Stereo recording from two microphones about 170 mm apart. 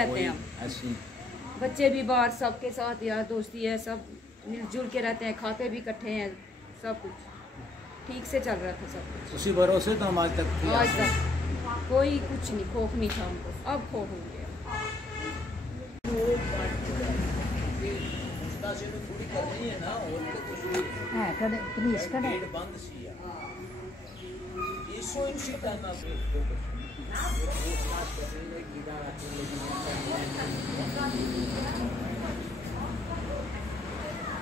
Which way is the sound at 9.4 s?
20° right (ahead or behind).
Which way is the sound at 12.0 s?
Centre (ahead or behind).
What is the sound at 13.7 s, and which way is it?
A woman's voice, centre (ahead or behind).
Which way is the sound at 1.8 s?
Centre (ahead or behind).